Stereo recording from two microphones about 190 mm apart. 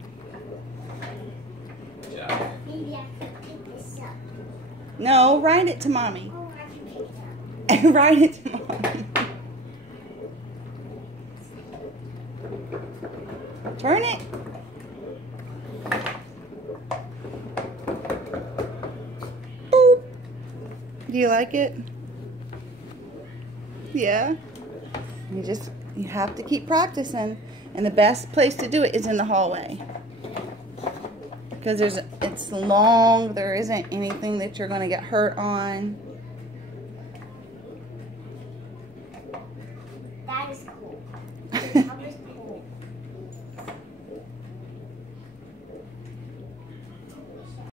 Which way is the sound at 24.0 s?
45° right (ahead or behind).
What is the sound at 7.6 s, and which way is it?
A woman's voice, 35° right (ahead or behind).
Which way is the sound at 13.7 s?
35° right (ahead or behind).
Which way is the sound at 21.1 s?
45° right (ahead or behind).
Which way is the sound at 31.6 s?
30° right (ahead or behind).